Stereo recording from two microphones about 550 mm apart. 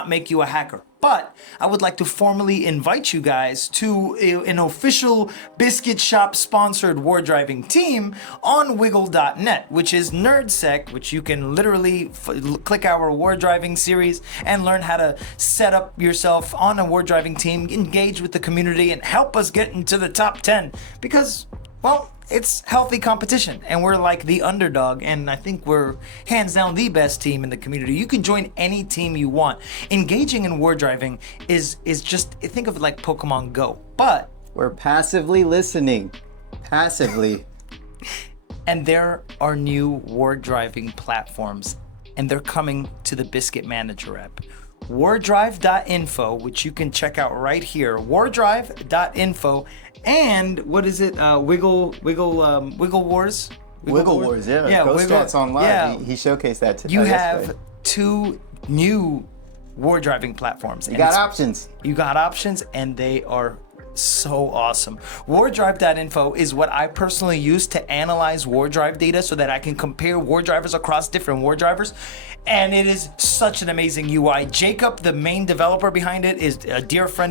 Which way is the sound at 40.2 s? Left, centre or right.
Left.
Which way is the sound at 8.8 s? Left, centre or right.
Left.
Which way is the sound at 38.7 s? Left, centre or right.
Left.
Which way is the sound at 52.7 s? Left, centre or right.
Left.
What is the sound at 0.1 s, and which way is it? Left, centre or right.
Speech, left.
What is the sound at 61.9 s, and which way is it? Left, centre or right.
Speech, left.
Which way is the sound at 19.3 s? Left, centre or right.
Left.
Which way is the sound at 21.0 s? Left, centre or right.
Left.